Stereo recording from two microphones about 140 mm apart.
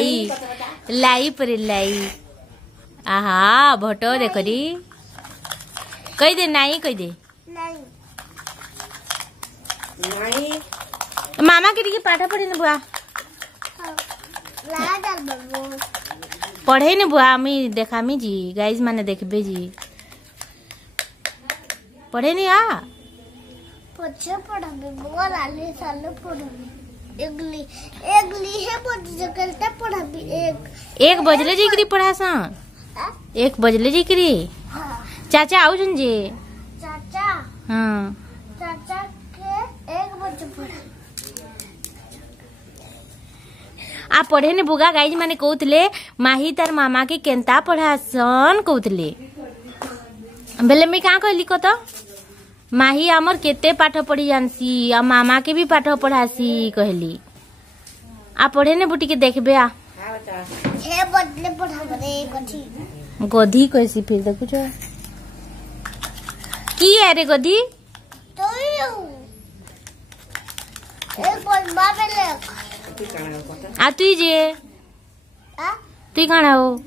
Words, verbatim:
लाई पर लाई आहा भोटो देखो री कही दे नाई कही दे नाई मामा के पाठ पढ़े न बुआ पढ़े न बुआ मी देखा मी जी गाइज माने देखबे जी पढ़े नहीं आ पछे पढ़बे बुआ लाली साल पढ़बे एगली एगली है बोल जकलता पढ़बे एक एक बजले जी करी पढ़ा सा एक बजले जी करी हां चाचा आउ जन जी चाचा हां चाचा के एक बजे पढ़ा आ पढ़े ने बुगा गाइज माने कहतले माही तार मामा के केंता पढ़ासन कहतले बेले में का कहली को तो माही आमर केते पाठ पढ़ी जानसी आ मामा के भी पाठ पढ़ासी कहली आ पढ़े ने बुटी के देखबे आ हे बदले पढ़ाबे गधी गधी कैसी फिर देखो जो की है रे गधी तो एक बोल बाबे ले आ तू जे आ तू काना हो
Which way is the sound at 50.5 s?
5° right (ahead or behind).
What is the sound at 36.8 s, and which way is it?
Child singing, centre (ahead or behind).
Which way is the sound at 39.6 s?
Centre (ahead or behind).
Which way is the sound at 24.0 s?
5° right (ahead or behind).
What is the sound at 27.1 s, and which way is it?
A child's voice, 5° right (ahead or behind).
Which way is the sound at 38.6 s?
Centre (ahead or behind).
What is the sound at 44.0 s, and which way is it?
A woman's voice, centre (ahead or behind).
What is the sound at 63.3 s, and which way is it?
A woman's voice, 15° left (ahead or behind).